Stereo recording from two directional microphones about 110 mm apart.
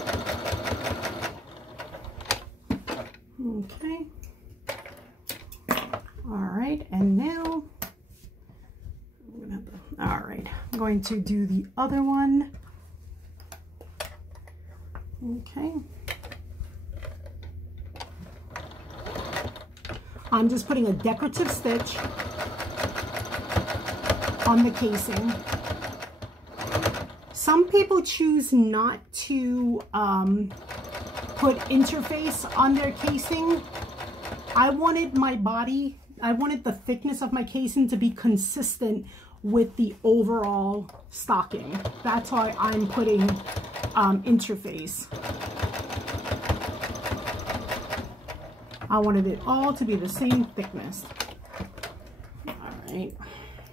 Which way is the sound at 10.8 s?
30° right (ahead or behind).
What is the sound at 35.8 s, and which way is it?
Speech, 35° right (ahead or behind).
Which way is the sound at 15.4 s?
30° right (ahead or behind).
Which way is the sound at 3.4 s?
30° right (ahead or behind).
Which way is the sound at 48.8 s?
30° right (ahead or behind).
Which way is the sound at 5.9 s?
30° right (ahead or behind).